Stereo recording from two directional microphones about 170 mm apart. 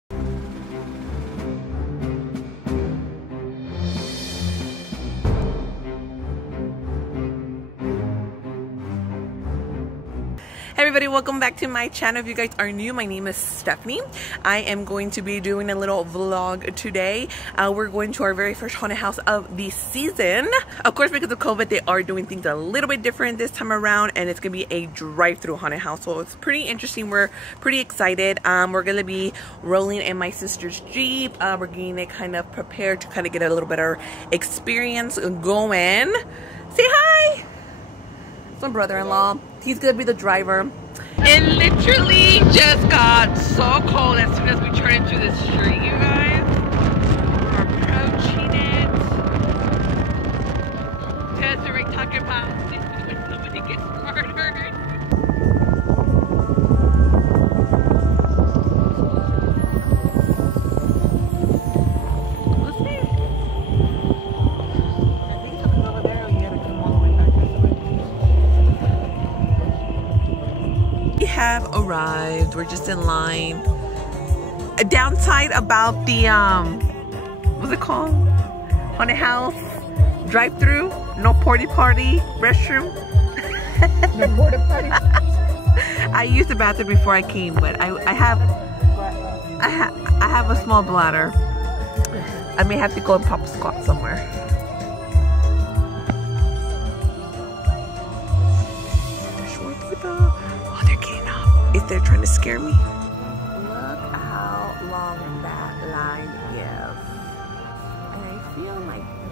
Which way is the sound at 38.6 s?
20° right (ahead or behind).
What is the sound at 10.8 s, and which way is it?
Speech, 5° left (ahead or behind).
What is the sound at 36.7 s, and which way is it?
Speech, 10° right (ahead or behind).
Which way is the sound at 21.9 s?
5° left (ahead or behind).